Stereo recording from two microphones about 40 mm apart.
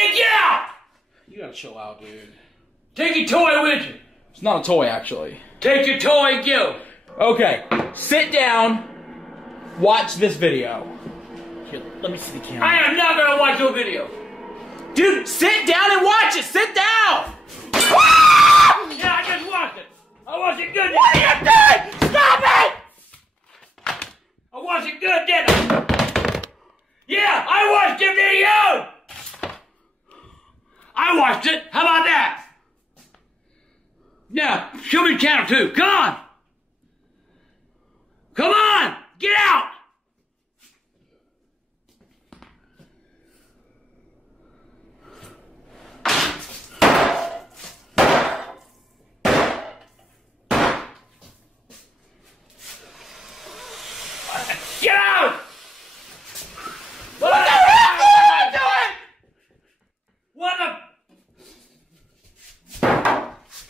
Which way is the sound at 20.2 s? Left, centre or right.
Left.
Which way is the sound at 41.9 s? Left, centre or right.
Centre.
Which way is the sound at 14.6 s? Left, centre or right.
Centre.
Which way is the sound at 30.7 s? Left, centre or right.
Left.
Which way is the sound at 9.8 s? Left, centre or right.
Centre.